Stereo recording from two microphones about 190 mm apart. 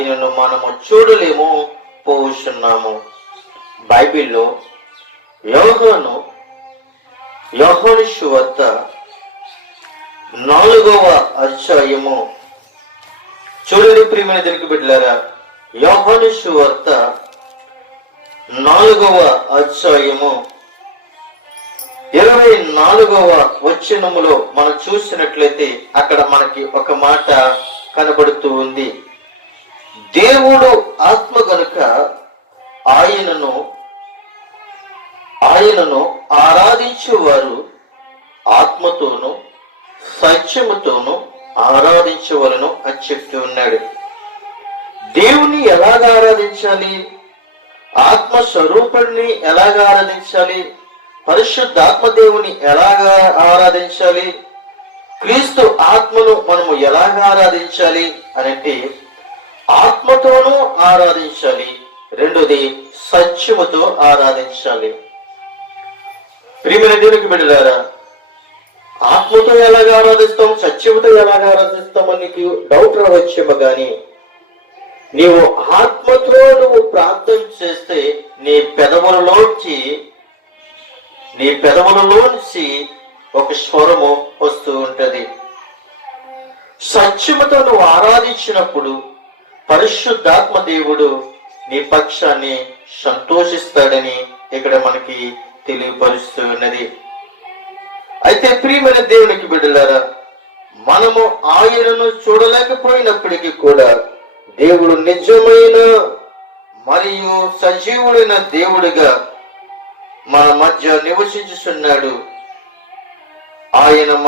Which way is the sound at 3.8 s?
45° right (ahead or behind).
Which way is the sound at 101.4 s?
45° right (ahead or behind).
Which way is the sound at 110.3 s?
45° right (ahead or behind).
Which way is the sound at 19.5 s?
40° right (ahead or behind).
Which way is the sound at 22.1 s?
40° right (ahead or behind).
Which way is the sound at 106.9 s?
45° right (ahead or behind).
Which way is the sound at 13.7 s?
40° right (ahead or behind).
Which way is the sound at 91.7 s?
45° right (ahead or behind).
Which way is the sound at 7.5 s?
40° right (ahead or behind).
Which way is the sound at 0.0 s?
40° right (ahead or behind).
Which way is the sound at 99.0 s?
45° right (ahead or behind).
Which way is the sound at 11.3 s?
45° right (ahead or behind).